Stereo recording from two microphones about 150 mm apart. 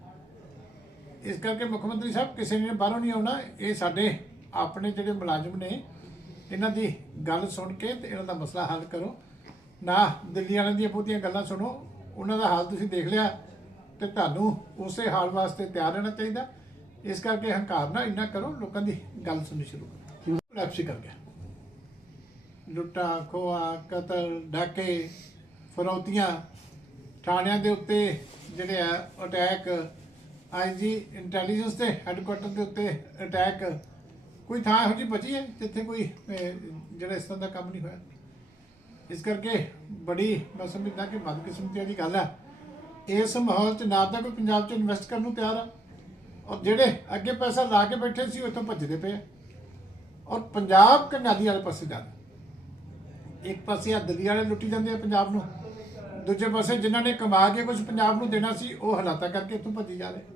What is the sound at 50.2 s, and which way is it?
Speech, 15° left (ahead or behind).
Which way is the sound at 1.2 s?
20° left (ahead or behind).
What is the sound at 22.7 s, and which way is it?
A man's voice, 15° left (ahead or behind).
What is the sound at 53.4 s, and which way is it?
Speech, 15° left (ahead or behind).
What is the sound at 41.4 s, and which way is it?
Speech, 15° left (ahead or behind).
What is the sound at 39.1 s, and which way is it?
Speech, 15° left (ahead or behind).